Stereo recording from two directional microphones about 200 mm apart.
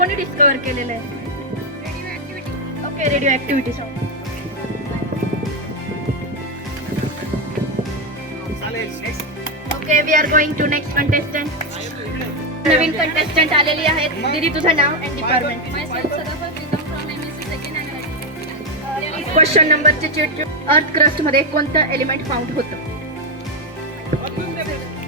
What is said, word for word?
कोणी डिस्कवर केलेलं आहे? Radio activity. Okay, radio activity song okay. We R going to next contestant. Naveen contestant आलेली आहेत. दीदी, तुझं नाव अँड डिपार्टमेंट? क्वेश्चन नंबरचे चिट. अर्थ क्रस्ट मध्ये कोणतं एलिमेंट फाउंड होतं?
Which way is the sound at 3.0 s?
40° right (ahead or behind).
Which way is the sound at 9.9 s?
40° right (ahead or behind).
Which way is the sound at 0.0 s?
40° right (ahead or behind).